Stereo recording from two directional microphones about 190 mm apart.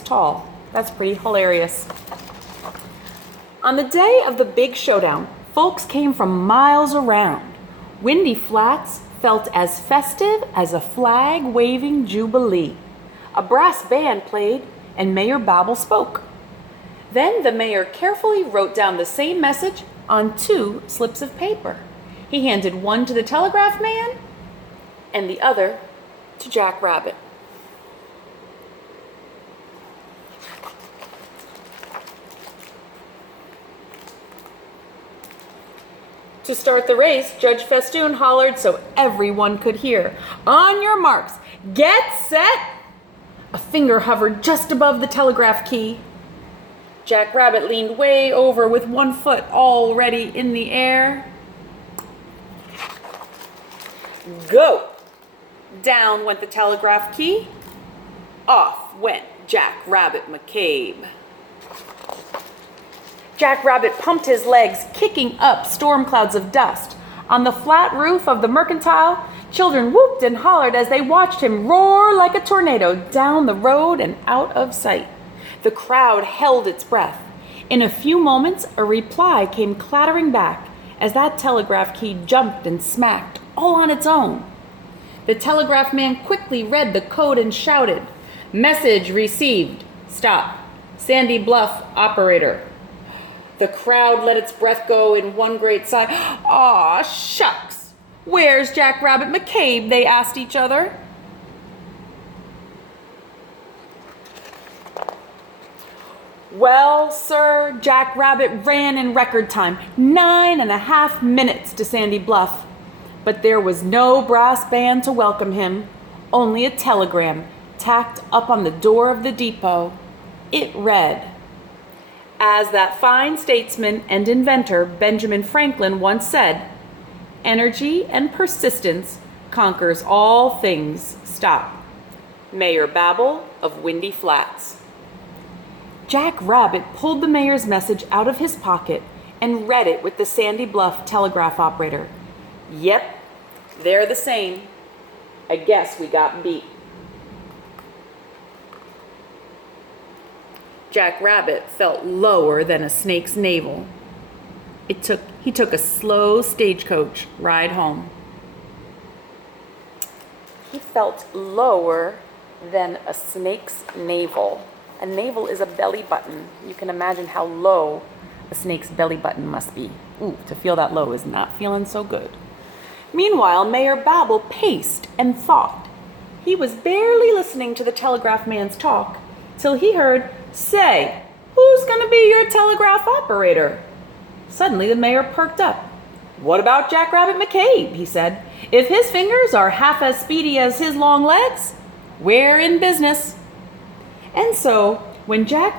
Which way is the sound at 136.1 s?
35° right (ahead or behind).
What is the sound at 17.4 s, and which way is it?
A woman's voice, 30° right (ahead or behind).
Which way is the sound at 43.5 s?
30° right (ahead or behind).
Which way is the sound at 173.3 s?
30° right (ahead or behind).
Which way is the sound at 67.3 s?
20° right (ahead or behind).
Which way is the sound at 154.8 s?
45° right (ahead or behind).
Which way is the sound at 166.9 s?
15° right (ahead or behind).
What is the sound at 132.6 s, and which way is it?
A woman's voice, 35° right (ahead or behind).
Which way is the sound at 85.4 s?
35° right (ahead or behind).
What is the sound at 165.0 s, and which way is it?
Speech, 20° right (ahead or behind).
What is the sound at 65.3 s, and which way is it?
A woman's voice, 20° right (ahead or behind).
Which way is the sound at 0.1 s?
25° right (ahead or behind).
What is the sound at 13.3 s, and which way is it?
A woman's voice, 25° right (ahead or behind).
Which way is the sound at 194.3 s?
35° right (ahead or behind).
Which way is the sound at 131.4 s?
30° right (ahead or behind).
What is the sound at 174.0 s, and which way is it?
A woman's voice, 35° right (ahead or behind).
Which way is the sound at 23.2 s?
35° right (ahead or behind).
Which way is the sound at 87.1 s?
35° right (ahead or behind).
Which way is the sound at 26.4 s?
35° right (ahead or behind).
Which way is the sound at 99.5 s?
40° right (ahead or behind).